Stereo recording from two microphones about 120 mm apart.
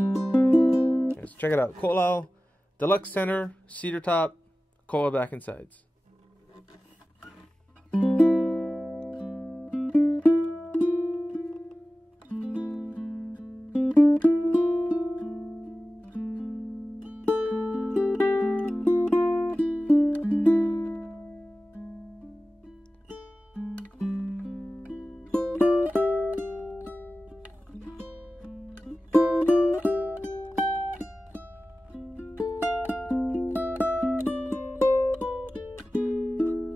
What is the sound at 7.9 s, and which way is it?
Music, 10° left (ahead or behind).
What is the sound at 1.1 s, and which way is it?
Speech, 15° left (ahead or behind).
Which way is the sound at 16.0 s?
5° left (ahead or behind).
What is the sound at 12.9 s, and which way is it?
Music, 5° left (ahead or behind).